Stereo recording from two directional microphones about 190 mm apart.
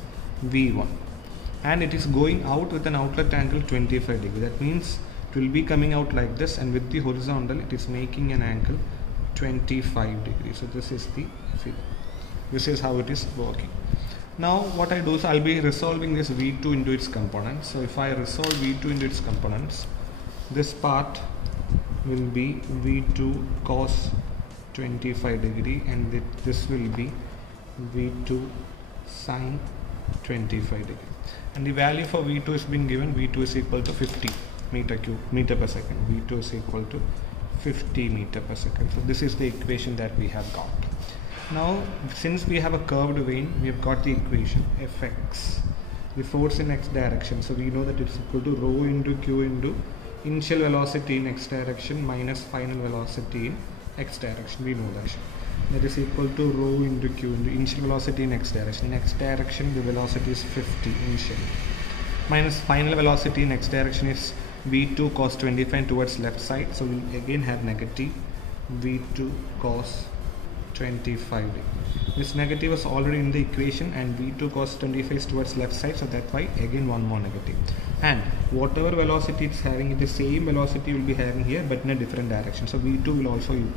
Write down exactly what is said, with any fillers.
V one, and it is going out with an outlet angle twenty-five degree. That means it will be coming out like this, and with the horizontal it is making an angle twenty-five degrees. So this is the figure. This is how it is working. Now what I do is I'll be resolving this V two into its components. So if I resolve V two into its components, this part will be V two cos twenty-five degree, and this will be V two sin twenty-five degree. And the value for V two has been given. V two is equal to fifty meter cube meter per second. V two is equal to fifty meter per second. So this is the equation that we have got. Now since we have a curved vane, we have got the equation Fx, the force in x direction. So we know that it's equal to rho into q into initial velocity in x direction minus final velocity in x direction. We know that. That is equal to rho into q into initial velocity in x direction. In x direction the velocity is fifty initially, minus final velocity in x direction is V two cos twenty-five towards left side. So we again have negative V two cos twenty-five degree. This negative was already in the equation, and V two cos twenty-five is towards left side, so that's why again one more negative. And whatever velocity it's having, the same velocity will be having here but in a different direction. So V two will also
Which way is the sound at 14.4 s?
50° left (ahead or behind).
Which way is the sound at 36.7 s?
45° left (ahead or behind).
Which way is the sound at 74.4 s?
45° left (ahead or behind).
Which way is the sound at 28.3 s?
40° left (ahead or behind).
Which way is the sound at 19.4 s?
45° left (ahead or behind).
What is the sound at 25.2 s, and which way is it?
Speech, 45° left (ahead or behind).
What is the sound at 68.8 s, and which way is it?
Speech, 45° left (ahead or behind).